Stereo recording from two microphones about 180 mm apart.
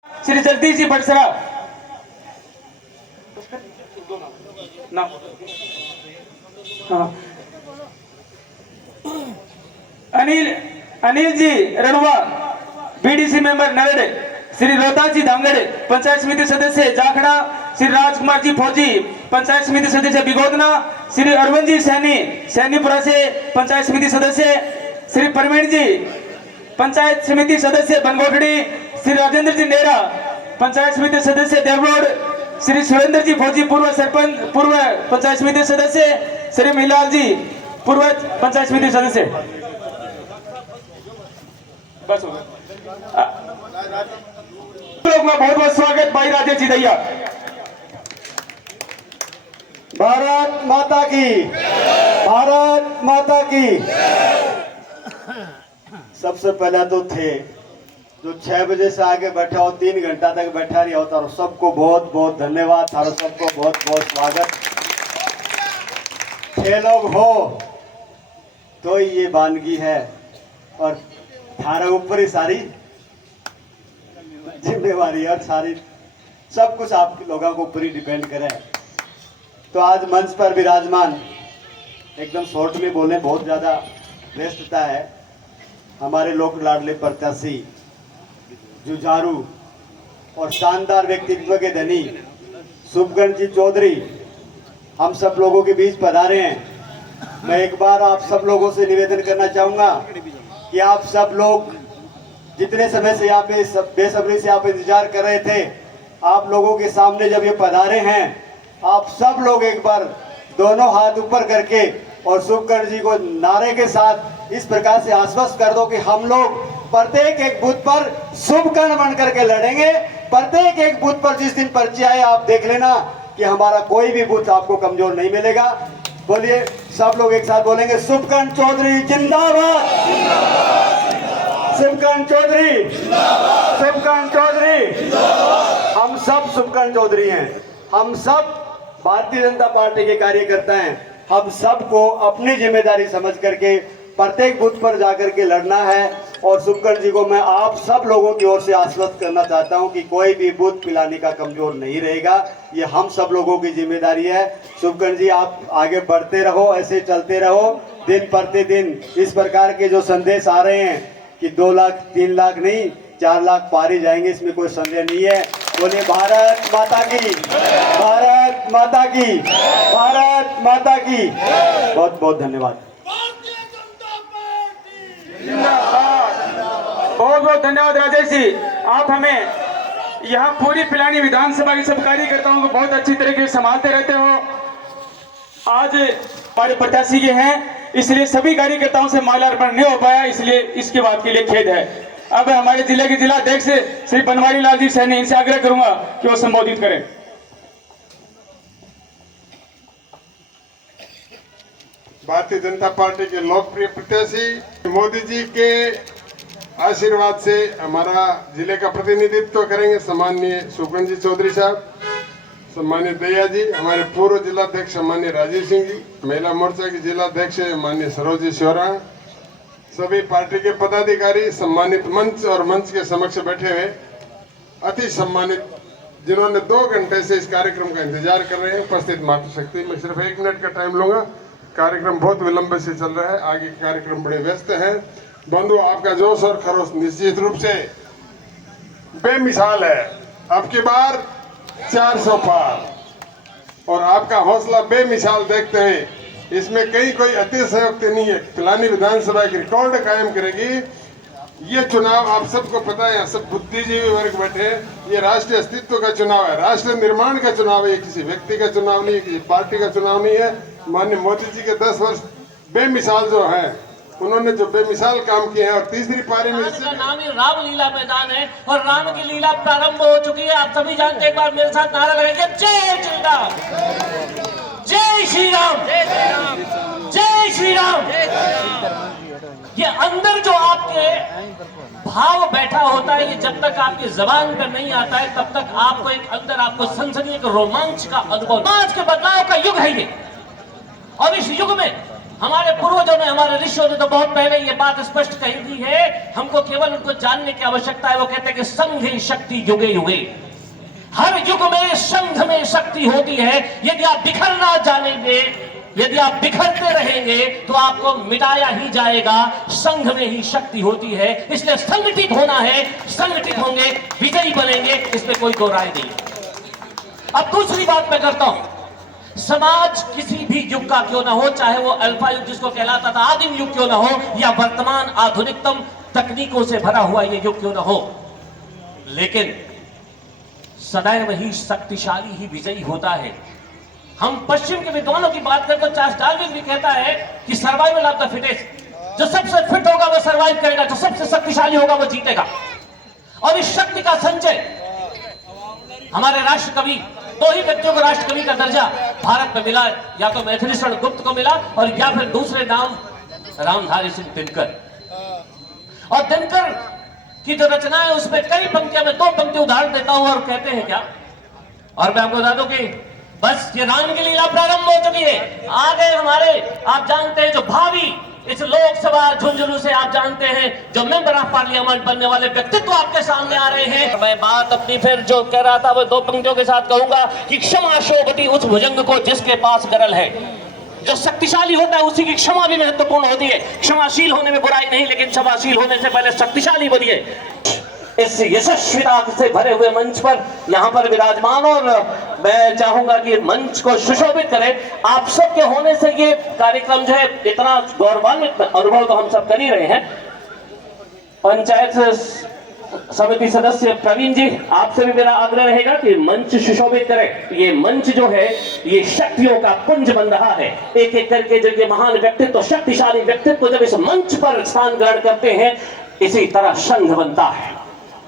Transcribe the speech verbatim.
श्री जगदीशजी बडसराव ना Anil Anilji Ranwa BDC member नरेडे Shri रोहताजी धांगड़े panchayat समिति सदस्य जाखड़ा श्री राजकुमार जी फौजी पंचायत समिति सदस्य बिगोदना श्री अरविंद जी सैनी सैनीपुरा से पंचायत समिति सदस्य श्री परवीन जी पंचायत समिति सदस्य बनगोठड़ी श्री राजेंद्र जी नेरा पंचायत समिति सदस्य देवरोड श्री सुरेंद्र जी फौजी पूर्व सरपंच पूर्व पंचायत समिति सदस्य श्री मिलाल जी पूर्व पंचायत समिति सदस्य बस हो गया लोग में बहुत बहुत स्वागत भाई राजेश जी दैया। भारत माता की भारत माता की। सबसे पहला तो थे जो छह बजे से आगे बैठा हो तीन घंटा तक बैठा रही होता सबको बहुत बहुत धन्यवाद थारो सबको बहुत बहुत स्वागत। छह लोग हो तो ये वानगी है और थारा ऊपर ही सारी जिम्मेवारी और सारी सब कुछ आप लोगों को ऊपर ही डिपेंड करे। तो आज मंच पर विराजमान एकदम शॉर्ट में बोले बहुत ज़्यादा व्यस्तता है हमारे लोक लाडले प्रत्याशी जुझारू और शानदार व्यक्तित्व के धनी शुभगण जी चौधरी हम सब लोगों के बीच पधारे हैं। मैं एक बार आप सब लोगों से निवेदन करना चाहूँगा कि आप सब लोग जितने समय से यहाँ पे बेसब्री से आप इंतजार कर रहे थे आप लोगों के सामने जब ये पधारे हैं आप सब लोग एक बार दोनों हाथ ऊपर करके और शुभकर्ण जी को नारे के साथ इस प्रकार से आश्वस्त कर दो कि हम लोग प्रत्येक एक बूथ पर शुभकर्ण बन करके लड़ेंगे। प्रत्येक एक बूथ पर जिस दिन पर्ची आए आप देख लेना कि हमारा कोई भी बूथ आपको कमजोर नहीं मिलेगा। बोलिए सब लोग एक साथ बोलेंगे शुभकर्ण चौधरी जिंदाबाद शुभकर्ण चौधरी शुभकर्ण चौधरी। हम सब शुभकर्ण चौधरी हैं हम सब भारतीय जनता पार्टी के कार्यकर्ता हैं। हम सबको अपनी जिम्मेदारी समझ करके प्रत्येक बूथ पर जाकर के लड़ना है और शुभकर्ण जी को मैं आप सब लोगों की ओर से आश्वस्त करना चाहता हूं कि कोई भी बूथ पिलाने का कमजोर नहीं रहेगा। ये हम सब लोगों की जिम्मेदारी है। शुभकर्ण जी आप आगे बढ़ते रहो ऐसे चलते रहो। दिन प्रतिदिन इस प्रकार के जो संदेश आ रहे हैं कि दो लाख तीन लाख नहीं चार लाख पार ही जाएंगे इसमें कोई संदेह नहीं है। बोले भारत माता की भारत माता की भारत माता की। बहुत बहुत धन्यवाद बहुत बहुत धन्यवाद राजेश जी। आप हमें यहाँ पूरी पिलानी विधानसभा के सब कार्यकर्ताओं को बहुत अच्छी तरीके से संभालते रहते हो। आज हमारे प्रत्याशी के हैं इसलिए सभी कार्यकर्ताओं से माल्यार्पण नहीं हो पाया इसलिए इसके बात के लिए खेद है। अब हमारे जिले के जिला अध्यक्ष श्री बनवारी लाल जी सैनी इनसे आग्रह करूंगा कि वो संबोधित करें। भारतीय जनता पार्टी के लोकप्रिय प्रत्याशी मोदी जी के आशीर्वाद से हमारा जिले का प्रतिनिधित्व करेंगे सम्माननीय शुभकर्ण जी चौधरी साहब, सम्मानित दया जी, हमारे पूर्व जिला अध्यक्ष सम्मान्य राजीव सिंह जी, महिला मोर्चा के जिला अध्यक्ष माननीय सरोजी शिवरा, सभी पार्टी के पदाधिकारी, सम्मानित मंच और मंच के समक्ष बैठे हुए अति सम्मानित, जिन्होंने दो घंटे से इस कार्यक्रम का इंतजार कर रहे हैं, उपस्थित मातृशक्ति। मैं सिर्फ एक मिनट का टाइम लूंगा, कार्यक्रम बहुत विलंब से चल रहा है, आगे कार्यक्रम बड़े व्यस्त है। बंधु, आपका जोश और खरोश निश्चित रूप से बेमिसाल है। अब की बार चार सौ पार, और आपका हौसला बेमिसाल देखते हुए इसमें कहीं कोई अतिशयोक्ति नहीं है। पिलानी विधानसभा एक रिकॉर्ड कायम करेगी। ये चुनाव आप सबको पता है, सब बुद्धिजीवी वर्ग बैठे, ये राष्ट्रीय अस्तित्व का चुनाव है, राष्ट्र निर्माण का चुनाव है। ये किसी व्यक्ति का चुनाव नहीं है, किसी पार्टी का चुनाव नहीं है। माननीय मोदी जी के दस वर्ष बेमिसाल जो है, उन्होंने जो बेमिसाल काम किए हैं, और तीसरी पारी में इसका नाम ही रामलीला मैदान है, और राम की लीला प्रारंभ हो चुकी है। आप सभी जानते हैं, एक बार मेरे साथ नारा लगाएंगे, जय श्री राम, जय श्री राम, जय श्री राम। ये अंदर जो आपके भाव बैठा होता है, ये जब तक आपकी जबान पर नहीं आता है, तब तक आपको एक अंदर आपको सनसनी, एक रोमांच का अनुभव। आज के बदलाव का युग है ये, और इस युग में हमारे पूर्वजों ने, हमारे ऋषियों ने तो बहुत पहले ये बात स्पष्ट कही दी है। हमको केवल उनको जानने की आवश्यकता है। वो कहते हैं कि संघ ही शक्ति युगे युगे, हर युग में संघ में शक्ति होती है। यदि आप बिखरना जानेंगे, यदि आप बिखरते रहेंगे, तो आपको मिटाया ही जाएगा। संघ में ही शक्ति होती है, इसलिए संगठित होना है। संगठित होंगे, विजयी बनेंगे, इसमें कोई दो राय नहीं। अब दूसरी बात मैं करता हूं। समाज किसी भी युग का क्यों ना हो, चाहे वो अल्फा युग जिसको कहलाता था, आदिम युग क्यों ना हो, या वर्तमान आधुनिकतम तकनीकों से भरा हुआ ये युग क्यों ना हो, लेकिन सदैव ही शक्तिशाली ही विजयी होता है। हम पश्चिम के विद्वानों की बात करते तो चार्ल्स डार्विन भी कहता है कि सर्वाइवल ऑफ द फिटेस्ट, जो सबसे फिट होगा वो सर्वाइव करेगा, जो सबसे शक्तिशाली होगा वो जीतेगा। और इस शक्ति का संचय हमारे राष्ट्र कवि, दो ही व्यक्तियों को राष्ट्र कवि का दर्जा भारत में मिला, या तो मैथिली शरण गुप्त को मिला, और या फिर दूसरे नाम रामधारी सिंह दिनकर। और दिनकर की जो रचना है उसमें कई पंक्तियां, में दो पंक्ति उदाहरण देता हूं, और कहते हैं क्या, और मैं आपको बता दूं कि बस ये राम की लीला प्रारंभ हो चुकी है। आगे हमारे, आप जानते हैं, जो भावी इस लोकसभा झुंझुनू से आप जानते हैं जो मेंबर ऑफ पार्लियामेंट बनने वाले व्यक्तित्व आपके सामने आ रहे हैं। मैं बात अपनी फिर जो कह रहा था वो दो पंक्तियों के साथ कहूंगा कि क्षमा शोभती उस भुजंग को जिसके पास गरल है। जो शक्तिशाली होता है उसी की क्षमा भी महत्वपूर्ण होती है। क्षमाशील होने में बुराई नहीं, लेकिन क्षमाशील होने से पहले शक्तिशाली बनिए। इस यशस्विता से भरे हुए मंच पर यहाँ पर विराजमान, और मैं चाहूंगा कि मंच को सुशोभित करें। आप सबके होने से ये कार्यक्रम जो है इतना गौरवान्वित अनुभव तो हम सब कर ही रहे हैं। पंचायत समिति सदस्य प्रवीण जी, आपसे भी मेरा आग्रह रहेगा कि मंच सुशोभित करें। ये मंच जो है ये शक्तियों का पुंज बन रहा है। एक एक करके जो ये महान व्यक्तित्व, शक्तिशाली व्यक्तित्व जब इस मंच पर स्थान ग्रहण करते हैं, इसी तरह संघ बनता है।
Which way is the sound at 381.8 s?
35° left (ahead or behind).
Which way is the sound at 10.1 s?
50° right (ahead or behind).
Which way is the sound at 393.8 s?
20° right (ahead or behind).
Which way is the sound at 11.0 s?
45° right (ahead or behind).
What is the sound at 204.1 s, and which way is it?
Speech, 50° right (ahead or behind).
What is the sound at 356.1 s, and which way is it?
A man's voice, 10° right (ahead or behind).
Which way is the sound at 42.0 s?
40° right (ahead or behind).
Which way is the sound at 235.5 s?
60° right (ahead or behind).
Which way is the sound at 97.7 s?
45° right (ahead or behind).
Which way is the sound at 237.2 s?
55° right (ahead or behind).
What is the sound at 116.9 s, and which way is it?
A man's voice, 40° right (ahead or behind).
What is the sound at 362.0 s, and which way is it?
A man's voice, 15° right (ahead or behind).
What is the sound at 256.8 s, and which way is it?
A man's voice, 50° right (ahead or behind).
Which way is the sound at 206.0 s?
55° left (ahead or behind).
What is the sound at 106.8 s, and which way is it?
A man's voice, 45° right (ahead or behind).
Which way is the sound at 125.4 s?
45° right (ahead or behind).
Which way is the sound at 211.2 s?
50° right (ahead or behind).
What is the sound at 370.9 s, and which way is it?
A man's voice, 20° right (ahead or behind).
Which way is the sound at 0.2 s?
50° right (ahead or behind).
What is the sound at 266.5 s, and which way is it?
Speech, 10° right (ahead or behind).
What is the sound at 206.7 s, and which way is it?
Speech, 50° right (ahead or behind).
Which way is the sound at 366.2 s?
15° right (ahead or behind).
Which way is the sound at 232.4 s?
20° right (ahead or behind).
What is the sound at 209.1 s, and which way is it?
A man's voice, 50° right (ahead or behind).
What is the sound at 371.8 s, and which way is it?
A man's voice, 20° right (ahead or behind).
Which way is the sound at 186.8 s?
45° right (ahead or behind).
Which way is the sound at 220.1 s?
45° right (ahead or behind).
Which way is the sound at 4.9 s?
50° right (ahead or behind).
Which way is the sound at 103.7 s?
45° right (ahead or behind).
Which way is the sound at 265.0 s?
45° right (ahead or behind).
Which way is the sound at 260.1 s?
45° right (ahead or behind).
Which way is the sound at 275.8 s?
15° left (ahead or behind).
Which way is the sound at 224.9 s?
55° right (ahead or behind).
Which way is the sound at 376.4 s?
25° right (ahead or behind).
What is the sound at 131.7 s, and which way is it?
Speech, 55° right (ahead or behind).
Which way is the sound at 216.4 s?
50° right (ahead or behind).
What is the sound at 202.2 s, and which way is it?
Speech, 45° right (ahead or behind).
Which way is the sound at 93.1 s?
45° right (ahead or behind).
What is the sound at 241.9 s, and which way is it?
A man's voice, 50° right (ahead or behind).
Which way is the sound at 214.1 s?
50° right (ahead or behind).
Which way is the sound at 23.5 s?
45° right (ahead or behind).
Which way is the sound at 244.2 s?
45° right (ahead or behind).